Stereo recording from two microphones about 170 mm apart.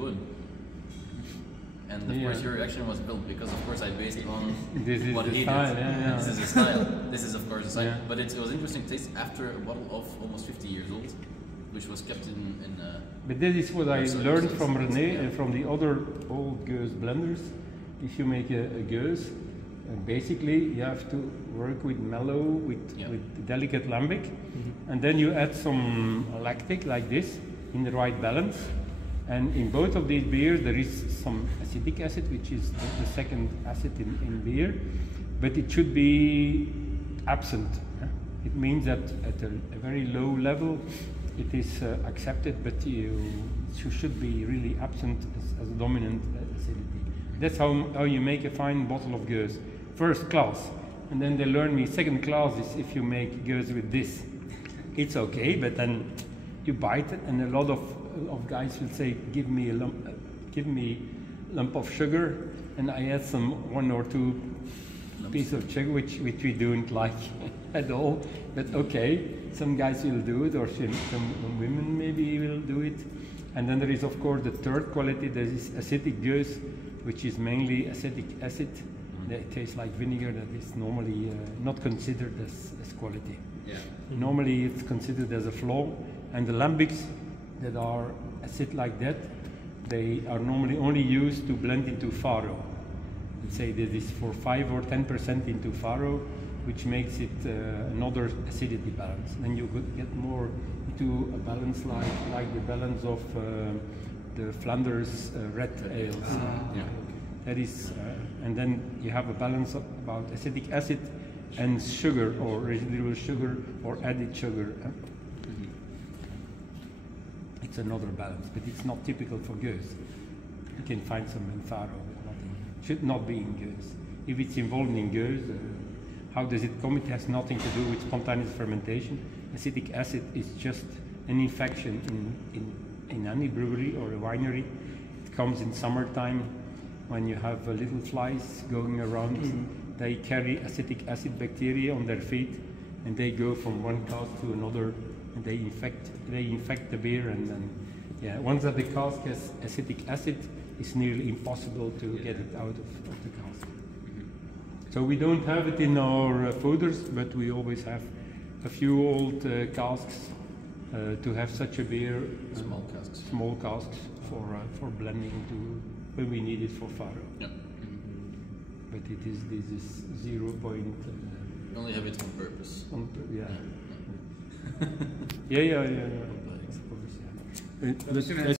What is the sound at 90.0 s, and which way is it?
Speech, 15° right (ahead or behind).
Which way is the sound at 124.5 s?
10° right (ahead or behind).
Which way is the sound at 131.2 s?
10° right (ahead or behind).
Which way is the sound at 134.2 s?
10° right (ahead or behind).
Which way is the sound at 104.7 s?
15° right (ahead or behind).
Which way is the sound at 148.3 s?
10° right (ahead or behind).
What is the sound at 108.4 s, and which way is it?
Speech, 15° right (ahead or behind).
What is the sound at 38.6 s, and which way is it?
Speech, 10° right (ahead or behind).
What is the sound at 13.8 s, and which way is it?
Speech, 5° right (ahead or behind).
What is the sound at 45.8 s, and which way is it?
Speech, 5° right (ahead or behind).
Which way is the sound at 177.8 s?
25° right (ahead or behind).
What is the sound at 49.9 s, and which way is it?
Speech, 10° right (ahead or behind).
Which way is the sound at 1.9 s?
15° left (ahead or behind).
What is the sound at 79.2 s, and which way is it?
A man's voice, 15° right (ahead or behind).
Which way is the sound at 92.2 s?
10° right (ahead or behind).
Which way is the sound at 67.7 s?
15° right (ahead or behind).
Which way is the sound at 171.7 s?
25° left (ahead or behind).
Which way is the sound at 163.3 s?
15° right (ahead or behind).